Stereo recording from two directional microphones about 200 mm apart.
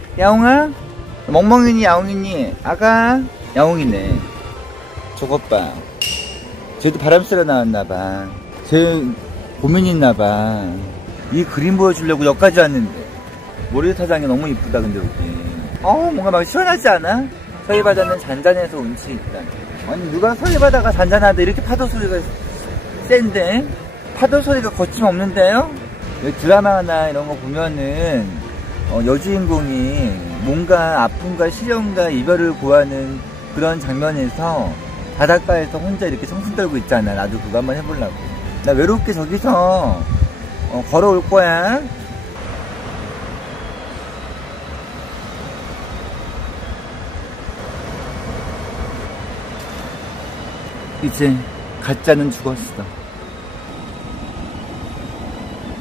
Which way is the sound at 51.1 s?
5° left (ahead or behind).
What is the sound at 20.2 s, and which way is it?
Speech, 20° left (ahead or behind).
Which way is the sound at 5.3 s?
30° left (ahead or behind).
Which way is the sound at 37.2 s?
10° left (ahead or behind).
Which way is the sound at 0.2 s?
10° left (ahead or behind).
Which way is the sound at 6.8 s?
30° left (ahead or behind).